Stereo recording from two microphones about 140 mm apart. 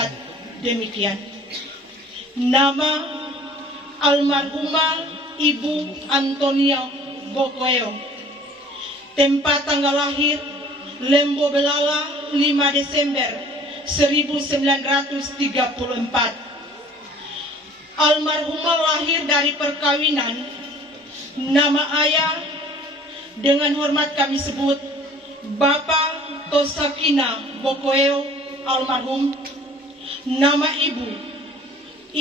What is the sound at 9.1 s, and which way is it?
A man's voice, 40° right (ahead or behind).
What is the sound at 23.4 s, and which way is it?
A woman's voice, 40° right (ahead or behind).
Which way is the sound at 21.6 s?
40° right (ahead or behind).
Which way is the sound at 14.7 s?
40° right (ahead or behind).